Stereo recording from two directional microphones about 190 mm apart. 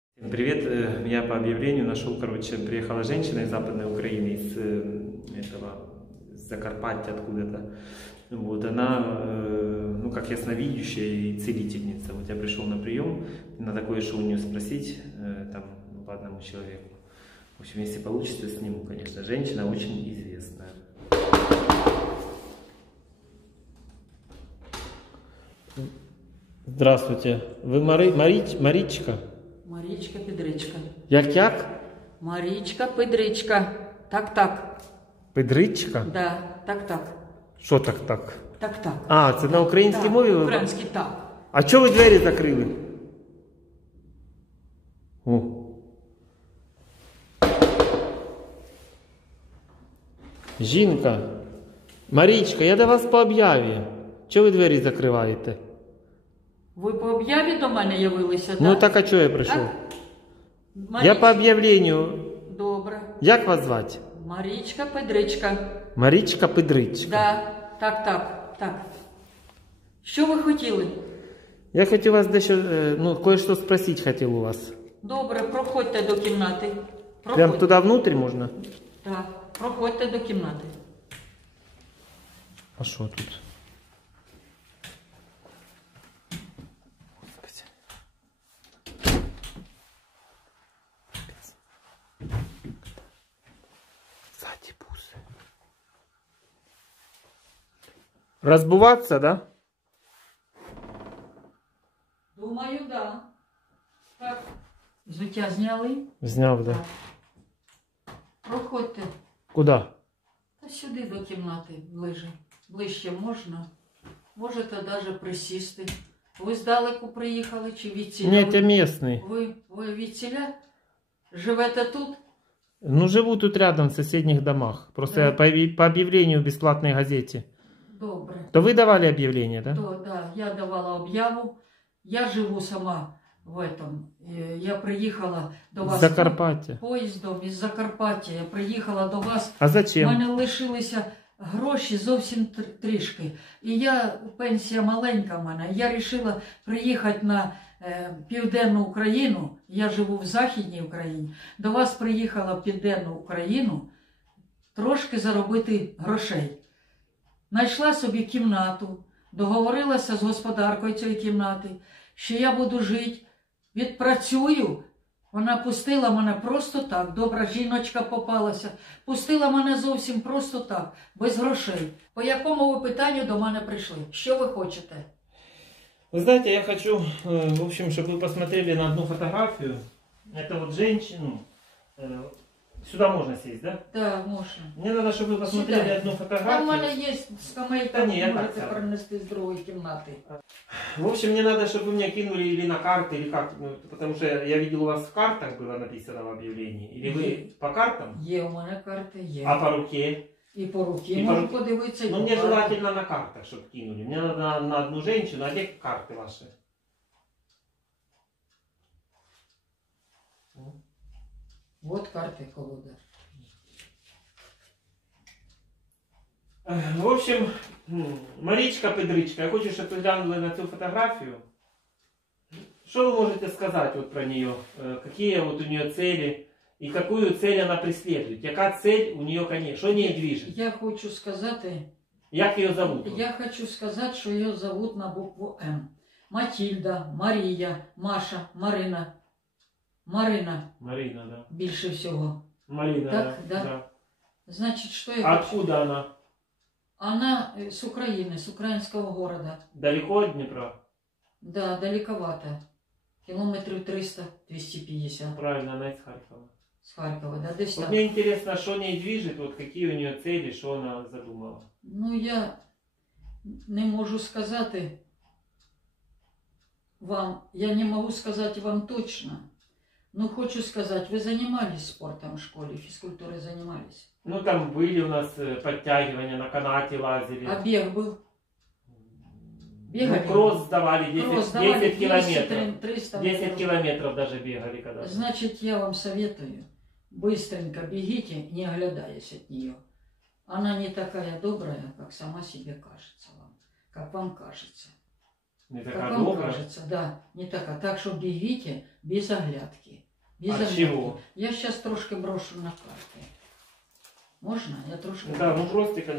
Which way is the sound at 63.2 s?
20° left (ahead or behind).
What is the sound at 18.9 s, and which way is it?
Speech, 10° right (ahead or behind).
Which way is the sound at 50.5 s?
25° left (ahead or behind).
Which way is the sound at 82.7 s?
20° left (ahead or behind).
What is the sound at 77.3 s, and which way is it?
Speech, 15° left (ahead or behind).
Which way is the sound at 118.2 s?
20° left (ahead or behind).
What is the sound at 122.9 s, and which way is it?
Speech, 20° left (ahead or behind).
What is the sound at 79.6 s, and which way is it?
Speech, 5° right (ahead or behind).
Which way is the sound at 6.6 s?
5° left (ahead or behind).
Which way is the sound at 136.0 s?
20° left (ahead or behind).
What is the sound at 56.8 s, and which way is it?
A man's voice, 10° right (ahead or behind).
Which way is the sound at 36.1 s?
Centre (ahead or behind).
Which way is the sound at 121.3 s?
10° right (ahead or behind).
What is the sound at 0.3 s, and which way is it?
A man's voice, centre (ahead or behind).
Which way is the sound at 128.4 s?
20° left (ahead or behind).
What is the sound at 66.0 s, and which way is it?
A man's voice, 20° left (ahead or behind).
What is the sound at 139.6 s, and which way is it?
Speech, 15° left (ahead or behind).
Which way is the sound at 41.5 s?
15° left (ahead or behind).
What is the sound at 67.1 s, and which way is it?
A woman's voice, 5° right (ahead or behind).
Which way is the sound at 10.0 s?
5° left (ahead or behind).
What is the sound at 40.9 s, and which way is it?
A man's voice, 5° right (ahead or behind).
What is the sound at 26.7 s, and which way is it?
A man's voice, 35° left (ahead or behind).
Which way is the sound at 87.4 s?
15° left (ahead or behind).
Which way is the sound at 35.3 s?
15° left (ahead or behind).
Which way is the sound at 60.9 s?
20° left (ahead or behind).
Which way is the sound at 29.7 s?
5° right (ahead or behind).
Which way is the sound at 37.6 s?
15° left (ahead or behind).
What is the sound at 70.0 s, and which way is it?
A man's voice, 5° right (ahead or behind).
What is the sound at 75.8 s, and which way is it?
Speech, 5° right (ahead or behind).